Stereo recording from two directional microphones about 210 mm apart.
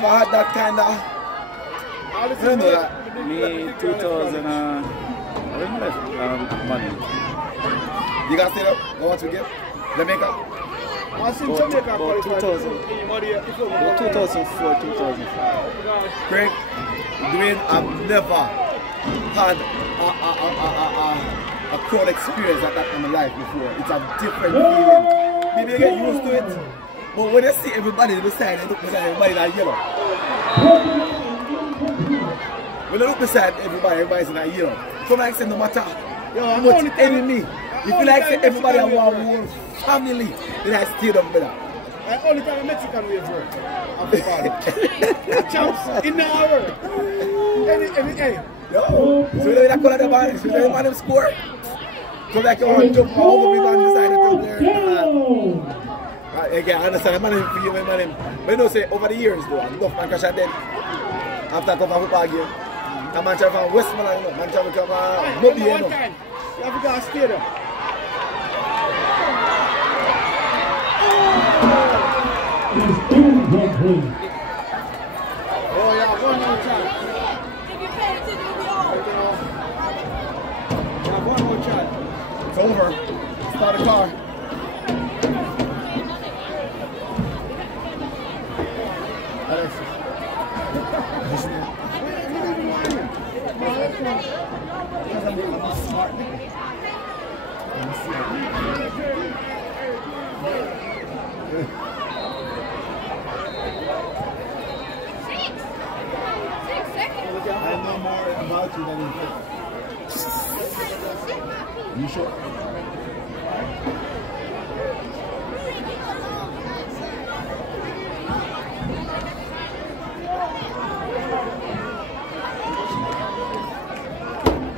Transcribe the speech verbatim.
I had that kind of... You know that? Me, two thousand, uh, I didn't left um, money. You got stay up? Go on to get Jamaica? What's in Jamaica? About two thousand. About two thousand four, two thousand five. Craig, Dwayne, I've never had a, a, a, a, a, a crowd experience like that in my life before. It's a different feeling. Maybe you get used to it. But when you see everybody beside you, look beside everybody that yellow. When you look beside everybody, everybody's in that yellow. Come like say no matter how much enemy, you feel like say everybody have one whole family, then I stayed up better. The only time a Mexican waves work. Champs in the hour. Any, any, any. Yo, so you know that call of the man, so you know the man them score. Come like you want to jump all over me beside the top there. Again, I understand the man for you, man. But you know, say over the years though, enough man catch a dead after a tough football game. A man travel from Westmoreland, you know, man travel from uh, Moby, you know. You have to go and stay there. Oh yeah, one more chance. If you pay attention, you'll be over. You have one more chance. It's over. Start the car. I know more about you than you think. You sure?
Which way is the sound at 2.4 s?
55° left (ahead or behind).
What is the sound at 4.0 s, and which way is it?
Speech, 10° left (ahead or behind).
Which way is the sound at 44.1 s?
55° left (ahead or behind).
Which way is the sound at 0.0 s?
55° left (ahead or behind).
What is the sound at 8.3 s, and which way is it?
A man's voice, 55° left (ahead or behind).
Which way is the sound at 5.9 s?
10° left (ahead or behind).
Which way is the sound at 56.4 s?
55° left (ahead or behind).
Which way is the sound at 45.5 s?
35° left (ahead or behind).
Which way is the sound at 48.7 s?
55° left (ahead or behind).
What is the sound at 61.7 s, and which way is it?
Speech, 55° left (ahead or behind).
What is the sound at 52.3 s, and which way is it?
Speech, 55° left (ahead or behind).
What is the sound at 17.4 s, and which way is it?
A man's voice, 55° left (ahead or behind).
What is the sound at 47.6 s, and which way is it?
Speech, 40° left (ahead or behind).